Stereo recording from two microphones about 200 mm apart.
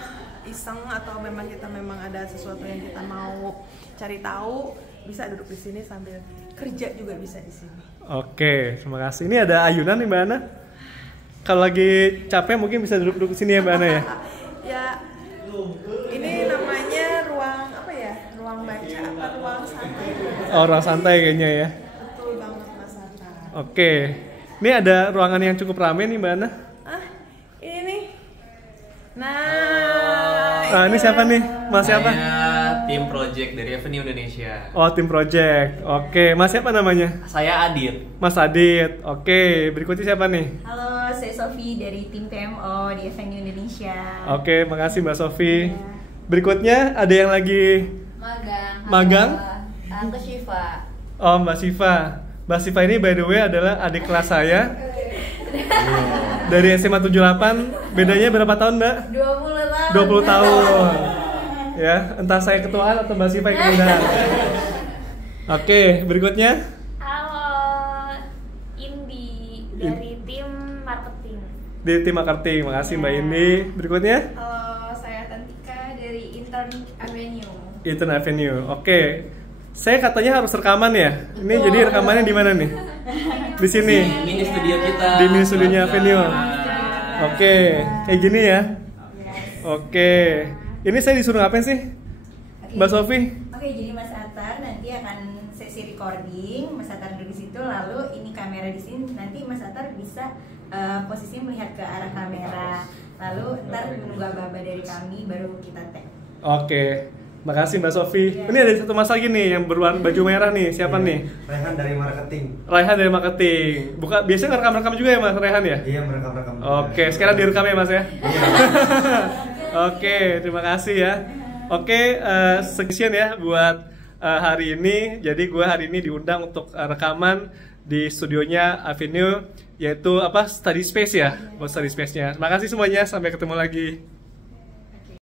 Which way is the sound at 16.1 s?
5° right (ahead or behind).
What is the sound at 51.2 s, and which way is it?
A man's voice, 5° right (ahead or behind).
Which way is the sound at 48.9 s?
25° right (ahead or behind).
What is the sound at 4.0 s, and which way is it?
Speech, 5° right (ahead or behind).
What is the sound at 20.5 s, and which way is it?
Speech, 20° right (ahead or behind).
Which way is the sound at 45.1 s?
10° right (ahead or behind).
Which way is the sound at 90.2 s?
5° right (ahead or behind).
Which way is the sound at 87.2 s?
20° right (ahead or behind).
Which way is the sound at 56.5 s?
10° right (ahead or behind).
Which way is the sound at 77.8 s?
15° right (ahead or behind).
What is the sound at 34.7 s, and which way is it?
Speech, 10° right (ahead or behind).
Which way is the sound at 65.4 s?
20° right (ahead or behind).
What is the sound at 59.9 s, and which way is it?
A man's voice, 10° right (ahead or behind).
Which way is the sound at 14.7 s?
5° right (ahead or behind).